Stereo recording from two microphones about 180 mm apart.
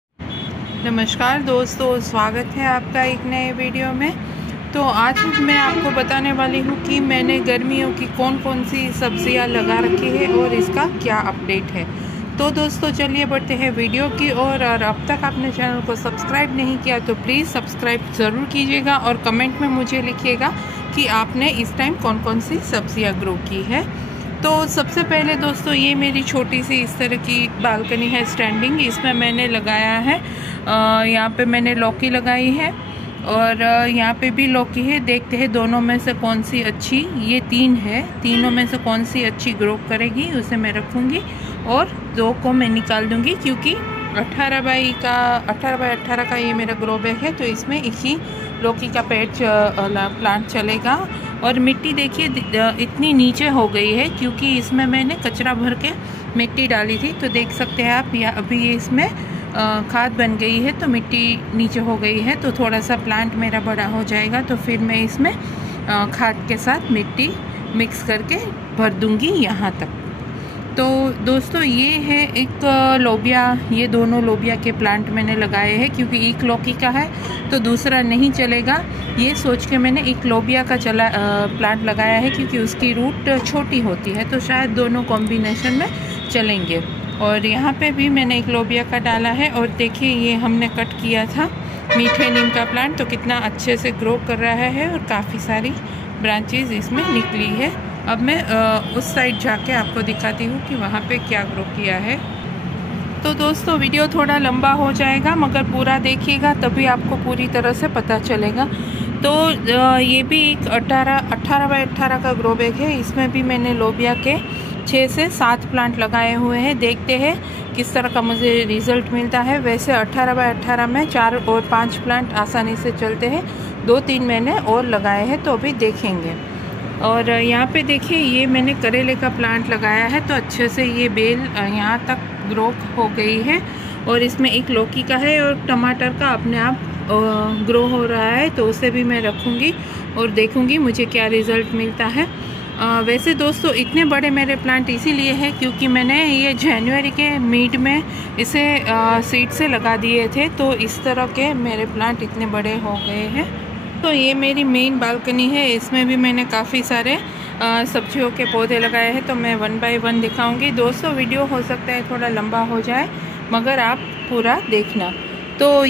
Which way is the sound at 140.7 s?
5° right (ahead or behind).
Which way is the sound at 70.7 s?
20° right (ahead or behind).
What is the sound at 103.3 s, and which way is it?
A woman's voice, centre (ahead or behind).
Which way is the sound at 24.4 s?
20° right (ahead or behind).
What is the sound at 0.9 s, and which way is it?
A woman's voice, 5° right (ahead or behind).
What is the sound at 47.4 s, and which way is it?
Speech, 5° right (ahead or behind).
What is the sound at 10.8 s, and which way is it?
A woman's voice, centre (ahead or behind).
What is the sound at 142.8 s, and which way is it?
Speech, 5° right (ahead or behind).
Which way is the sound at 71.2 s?
20° right (ahead or behind).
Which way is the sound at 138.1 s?
5° right (ahead or behind).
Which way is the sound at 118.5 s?
5° right (ahead or behind).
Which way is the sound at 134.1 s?
Centre (ahead or behind).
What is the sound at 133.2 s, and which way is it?
A woman's voice, 10° right (ahead or behind).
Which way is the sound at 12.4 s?
15° right (ahead or behind).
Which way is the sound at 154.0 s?
5° right (ahead or behind).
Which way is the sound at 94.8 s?
5° right (ahead or behind).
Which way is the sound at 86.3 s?
15° right (ahead or behind).